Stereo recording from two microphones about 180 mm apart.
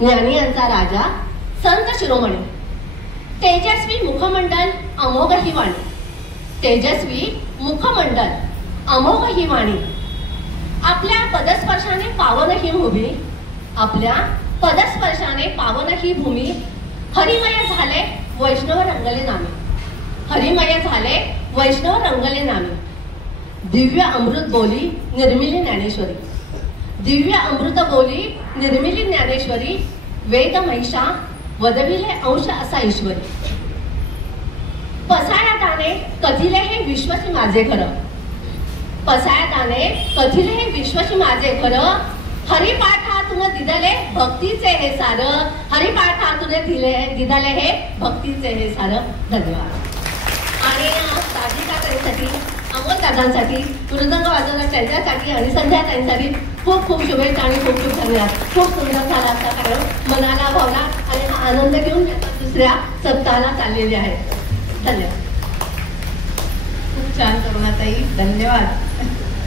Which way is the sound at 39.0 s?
35° left (ahead or behind).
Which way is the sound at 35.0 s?
30° left (ahead or behind).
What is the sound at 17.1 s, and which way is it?
A woman's voice, 35° left (ahead or behind).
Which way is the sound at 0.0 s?
35° left (ahead or behind).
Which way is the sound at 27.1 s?
35° left (ahead or behind).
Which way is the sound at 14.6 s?
30° left (ahead or behind).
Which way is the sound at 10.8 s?
35° left (ahead or behind).